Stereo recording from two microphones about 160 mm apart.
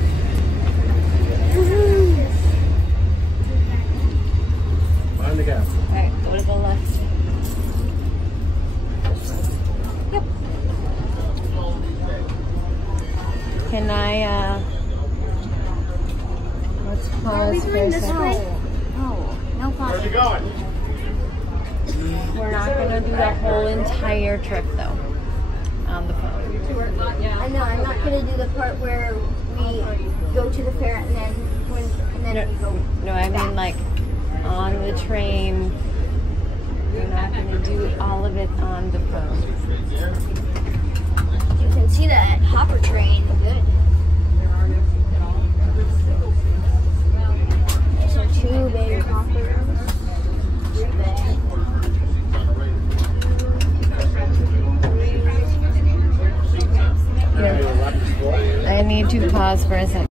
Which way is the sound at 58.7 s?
15° left (ahead or behind).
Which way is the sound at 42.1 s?
55° right (ahead or behind).